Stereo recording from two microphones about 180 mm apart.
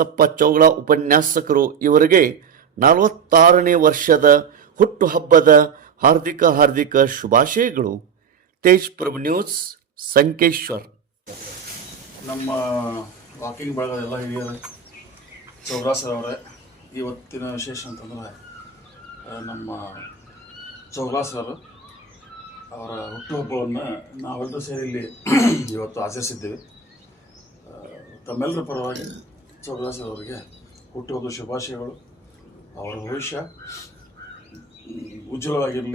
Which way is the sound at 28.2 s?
10° left (ahead or behind).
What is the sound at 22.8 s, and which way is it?
Speech, 15° left (ahead or behind).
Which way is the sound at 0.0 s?
50° right (ahead or behind).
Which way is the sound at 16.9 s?
15° left (ahead or behind).